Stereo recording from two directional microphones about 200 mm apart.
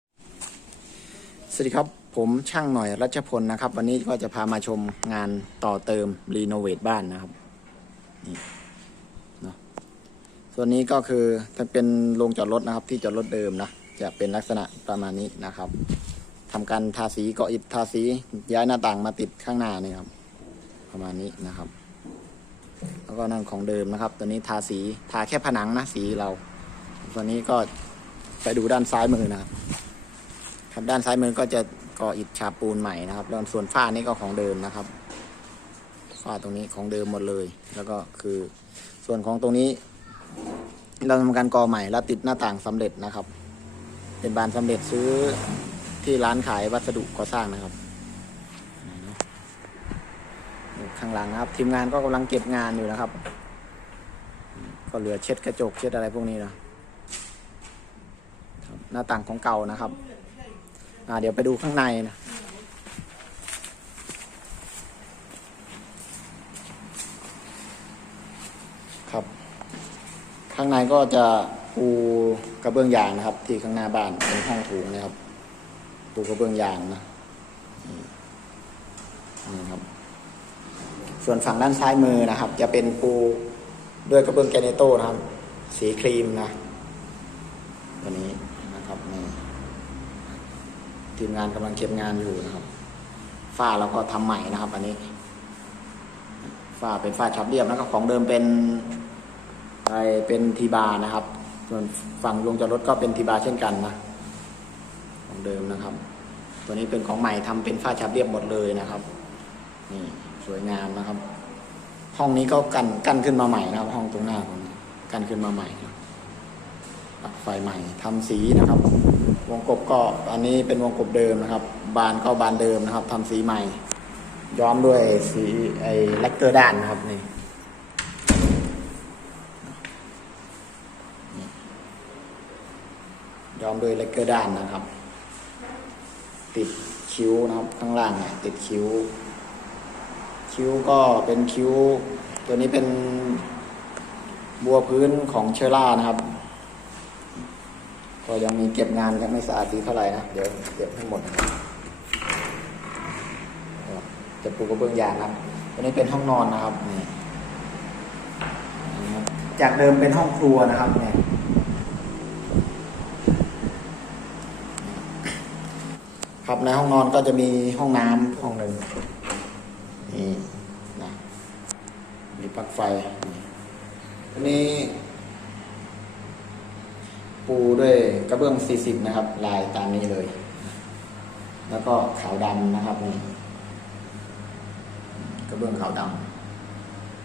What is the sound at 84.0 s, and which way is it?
Speech, 5° left (ahead or behind).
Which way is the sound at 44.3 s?
5° right (ahead or behind).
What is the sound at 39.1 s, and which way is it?
Speech, 15° right (ahead or behind).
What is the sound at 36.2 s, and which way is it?
A man's voice, centre (ahead or behind).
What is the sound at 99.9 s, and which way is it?
A man's voice, 10° left (ahead or behind).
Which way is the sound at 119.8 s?
Centre (ahead or behind).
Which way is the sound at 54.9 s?
5° right (ahead or behind).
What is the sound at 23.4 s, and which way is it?
A man's voice, 5° right (ahead or behind).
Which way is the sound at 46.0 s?
Centre (ahead or behind).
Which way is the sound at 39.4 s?
Centre (ahead or behind).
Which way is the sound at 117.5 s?
Centre (ahead or behind).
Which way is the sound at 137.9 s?
5° right (ahead or behind).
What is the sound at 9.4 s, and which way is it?
Speech, centre (ahead or behind).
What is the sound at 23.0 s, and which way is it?
Speech, centre (ahead or behind).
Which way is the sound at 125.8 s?
Centre (ahead or behind).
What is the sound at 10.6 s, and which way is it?
Speech, centre (ahead or behind).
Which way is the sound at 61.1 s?
5° right (ahead or behind).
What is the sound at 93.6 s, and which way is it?
A man's voice, centre (ahead or behind).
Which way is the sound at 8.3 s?
Centre (ahead or behind).